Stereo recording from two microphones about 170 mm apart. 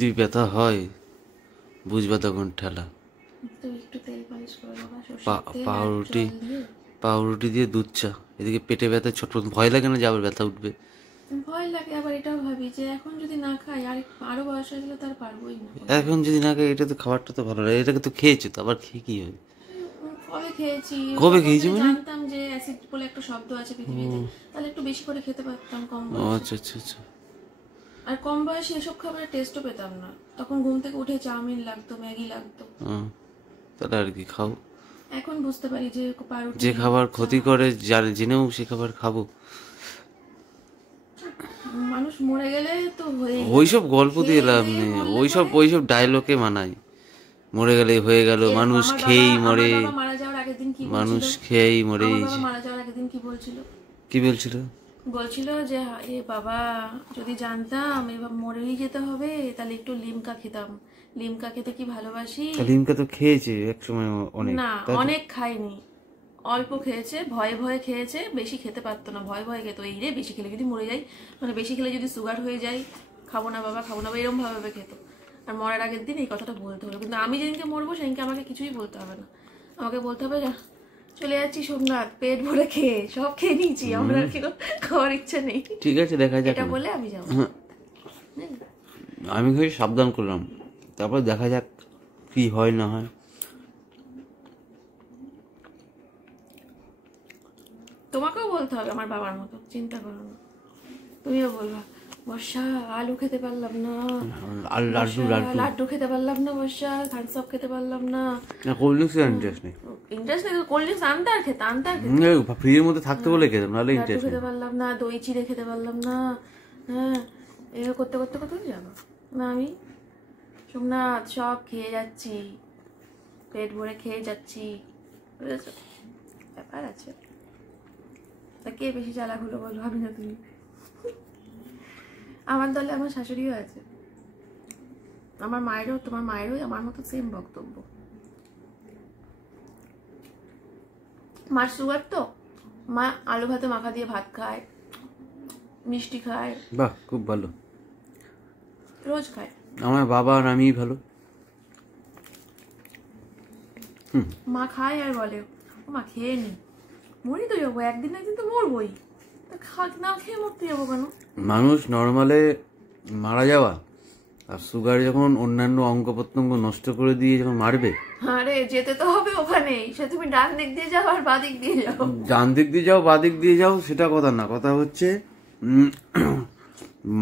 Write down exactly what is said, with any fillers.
যদি ব্যথা হয় বুঝবা তখন ঠেলা। পাউরুটি পাউরুটি দিয়ে দুধ চা, এদিকে পেটে ব্যথা ছোট্ট ভয় লাগে না যে আবার ব্যথা উঠবে? ভয় লাগে, আবার এটাও ভাবি যে এখন যদি না খাই আর আরো বয়স হয়ে গেলে তার পারবোই না। এখন যদি না খাই, এটা তো খাবারটা তো ভালো লাগে, এটাকে তো খেয়েছো তো, আবার খেয়ে কি হবে? কবে খেয়েছি? কবে খেয়েছি? জানতাম যে অ্যাসিড বলে একটা শব্দ আছে পৃথিবীতে, তাহলে একটু বেশি করে খেতে পারতাম কম বয়সে। আচ্ছা আচ্ছা আচ্ছা। আর কম বয়সে এসব খাবারের টেস্টও পেতাম না, তখন ঘুম থেকে উঠে চাউমিন লাগতো, ম্যাগি লাগতো। তাহলে আর কি খাও? এখন বুঝতে পারি যে যে খাবার ক্ষতি করে জেনেও সে খাবার খাবো। মানুষ মরে গেলে তো ওইসব গল্প দিয়ে লাভ নেই, ওইসব ওইসব ডায়লগে মানায়। মরে গেলে হয়ে গেল, মানুষ খেয়েই মরে, মানুষ খেয়েই মরে। মারা যাওয়ার আগের দিন কি বলছিল? কি বলছিল? বলছিল যে এ বাবা যদি জানতাম এবার মরেই যেতে হবে তাহলে একটু লিমকা খেতাম, লিমকা খেতে কি ভালোবাসি। লিমকা তো খেয়েছে এক সময় অনেক, না অনেক খাইনি, অল্প খেয়েছে, ভয়ে ভয়ে খেয়েছে, বেশি খেতে পারতো না, ভয়ে ভয়ে খেত। এই রে বেশি খেলে যদি মরে যাই, মানে বেশি খেলে যদি সুগার হয়ে যায়, খাবো না বাবা খাবো না বাবা, এরকম ভাবে ভাবে খেত। আর মরার আগের দিন এই কথাটা বলতে হবে, কিন্তু আমি যেদিনকে মরবো সেদিনকে আমাকে কিছুই বলতে হবে না, আমাকে বলতে হবে চলে যাচ্ছি সোমনাথ পেট ভরে খেয়ে, সব খেয়ে নিয়েছি, আমার আর কেউ খাওয়ার ইচ্ছা নেই। ঠিক আছে দেখা যাক, এটা বলে আমি যাবো। আমি খুবই সাবধান করলাম, তারপর দেখা যাক কি হয় না হয়। তোমাকেও বলতে হবে আমার বাবার মতো, চিন্তা করো না, তুমিও বলবা বর্ষা আলু খেতে পারলাম না, লাড্ডু খেতে পারলাম না, বর্ষা থামস আপ খেতে পারলাম না। কোল্ড ড্রিঙ্কস এর ইন্টারেস্ট নেই, ইন্টারেস্ট নেই, কোল্ড ড্রিঙ্কস আনতে আর খেতে আনতে আর খেতে ফ্রিজের মধ্যে থাকতে বলে খেতাম, নাহলে ইন্টারেস্ট খেতে পারলাম না, দই চিড়ে খেতে পারলাম না। হ্যাঁ এগুলো করতে করতে করতে যাবো না আমি সোমনাথ, সব খেয়ে যাচ্ছি, পেট ভরে খেয়ে যাচ্ছি, বুঝেছো? ব্যাপার আছে। তা কে বেশি চালাক হলো বলো, আমি না তুমি? আমার দলে আমার শাশুড়িও আছে, আমার মায়েরও, তোমার মায়েরও আমার মতো সেম বক্তব্য। মার সুগার তো, মা আলু ভাতে মাখা দিয়ে ভাত খায়, মিষ্টি খায়। বাহ খুব ভালো, রোজ খায়। আমার বাবা আর আমি ভালো। মা খায় আর বলে ও মা খেয়ে নি, মরি তো যাবো একদিন একদিন তো মরবই, না খেয়ে মরতে যাবো কেন? মানুষ নর্মালে মারা যাওয়া আর সুগার যখন অন্যান্য অঙ্গ প্রত্যঙ্গ নষ্ট করে দিয়ে যখন মারবে, আরে যেতে তো হবে ওখানে, সে তুমি ডান দিক দিয়ে যাও আর বাঁ দিক দিয়ে যাও, ডান দিক দিয়ে যাও বাঁ দিক দিয়ে যাও সেটা কথা না, কথা হচ্ছে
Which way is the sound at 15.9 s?
5° left (ahead or behind).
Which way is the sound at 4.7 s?
5° right (ahead or behind).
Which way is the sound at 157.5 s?
5° left (ahead or behind).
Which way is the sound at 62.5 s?
10° right (ahead or behind).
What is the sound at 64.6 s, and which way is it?
Speech, centre (ahead or behind).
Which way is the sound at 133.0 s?
Centre (ahead or behind).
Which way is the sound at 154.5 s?
Centre (ahead or behind).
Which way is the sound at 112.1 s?
15° left (ahead or behind).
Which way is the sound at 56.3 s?
Centre (ahead or behind).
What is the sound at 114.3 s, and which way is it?
A woman's voice, centre (ahead or behind).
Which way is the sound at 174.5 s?
Centre (ahead or behind).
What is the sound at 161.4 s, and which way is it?
A woman's voice, 15° left (ahead or behind).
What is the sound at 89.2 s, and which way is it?
Speech, 5° right (ahead or behind).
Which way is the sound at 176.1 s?
10° left (ahead or behind).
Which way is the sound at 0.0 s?
Centre (ahead or behind).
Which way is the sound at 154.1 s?
10° left (ahead or behind).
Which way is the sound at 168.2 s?
Centre (ahead or behind).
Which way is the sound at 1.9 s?
Centre (ahead or behind).